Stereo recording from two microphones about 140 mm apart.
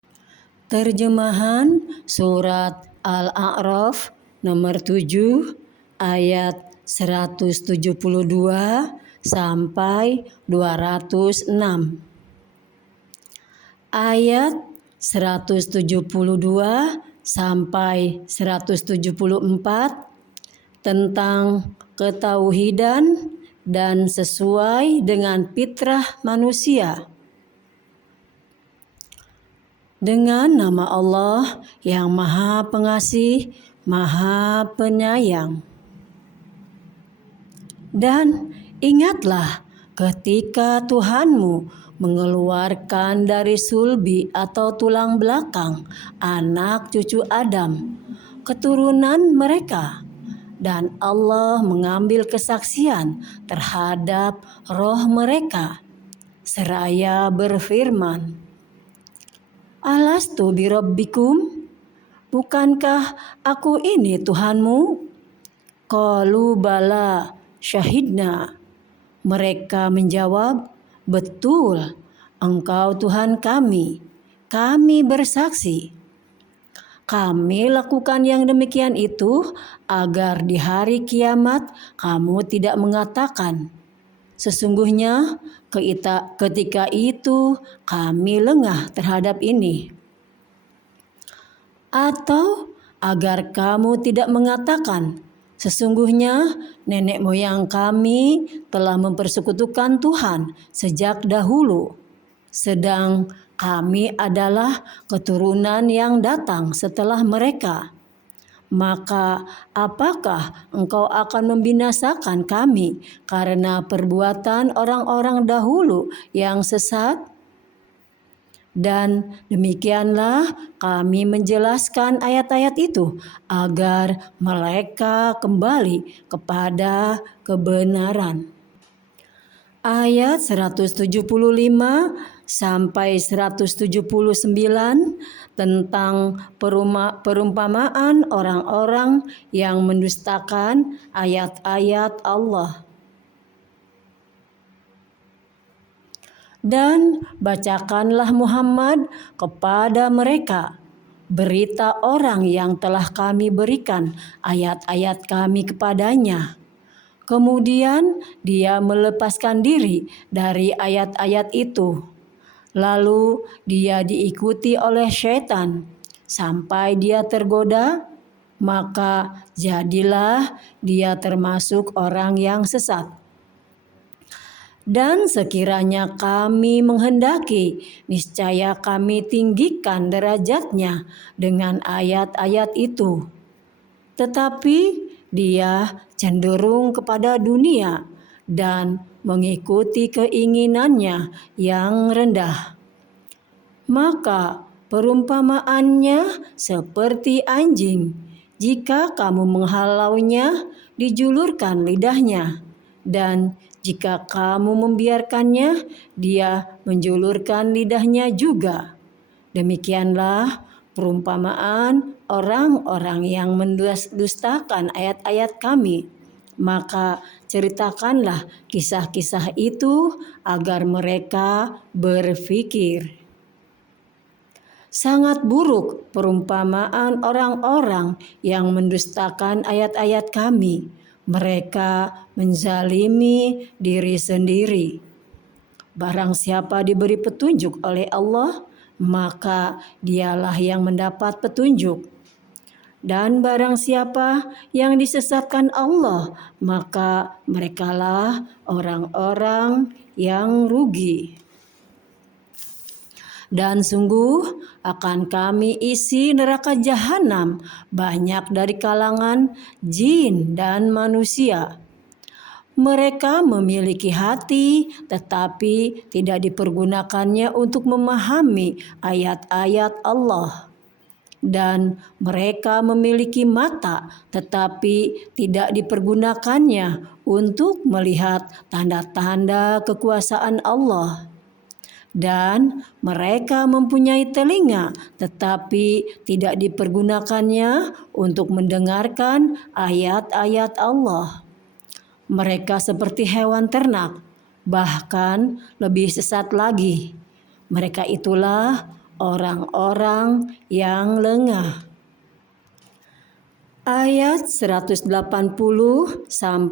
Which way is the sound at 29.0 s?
45° right (ahead or behind).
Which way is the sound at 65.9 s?
45° right (ahead or behind).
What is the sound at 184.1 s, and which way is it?
A woman's voice, 50° right (ahead or behind).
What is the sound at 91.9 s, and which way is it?
A woman's voice, 50° right (ahead or behind).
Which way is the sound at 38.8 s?
50° right (ahead or behind).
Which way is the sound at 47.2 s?
50° right (ahead or behind).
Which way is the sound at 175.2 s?
50° right (ahead or behind).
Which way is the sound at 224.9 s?
55° right (ahead or behind).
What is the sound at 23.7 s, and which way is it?
Speech, 50° right (ahead or behind).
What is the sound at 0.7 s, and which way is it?
A woman's voice, 50° right (ahead or behind).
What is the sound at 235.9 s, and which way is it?
Speech, 60° right (ahead or behind).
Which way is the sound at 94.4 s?
45° right (ahead or behind).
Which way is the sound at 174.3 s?
55° right (ahead or behind).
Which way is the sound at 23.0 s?
35° right (ahead or behind).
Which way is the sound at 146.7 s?
50° right (ahead or behind).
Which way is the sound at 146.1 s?
50° right (ahead or behind).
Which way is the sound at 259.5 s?
55° right (ahead or behind).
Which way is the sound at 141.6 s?
65° right (ahead or behind).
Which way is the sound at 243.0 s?
60° right (ahead or behind).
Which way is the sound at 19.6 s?
50° right (ahead or behind).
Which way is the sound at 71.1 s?
50° right (ahead or behind).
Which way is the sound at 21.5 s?
45° right (ahead or behind).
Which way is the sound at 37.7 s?
50° right (ahead or behind).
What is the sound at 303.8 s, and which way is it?
A woman's voice, 55° right (ahead or behind).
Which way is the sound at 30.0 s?
45° right (ahead or behind).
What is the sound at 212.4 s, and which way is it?
A woman's voice, 55° right (ahead or behind).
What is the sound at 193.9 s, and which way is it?
A woman's voice, 55° right (ahead or behind).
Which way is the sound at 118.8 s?
50° right (ahead or behind).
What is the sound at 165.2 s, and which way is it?
A woman's voice, 50° right (ahead or behind).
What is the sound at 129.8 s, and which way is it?
A woman's voice, 55° right (ahead or behind).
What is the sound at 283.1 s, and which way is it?
A woman's voice, 55° right (ahead or behind).